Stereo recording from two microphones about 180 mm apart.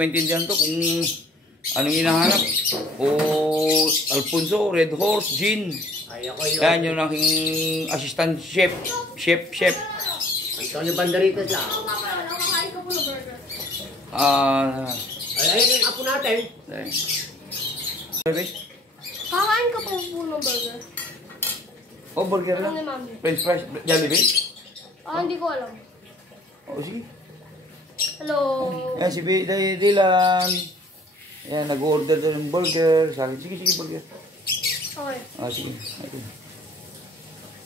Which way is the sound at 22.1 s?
15° right (ahead or behind).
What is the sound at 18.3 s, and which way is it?
Speech, 15° right (ahead or behind).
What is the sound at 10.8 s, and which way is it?
Speech, 5° right (ahead or behind).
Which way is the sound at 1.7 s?
Centre (ahead or behind).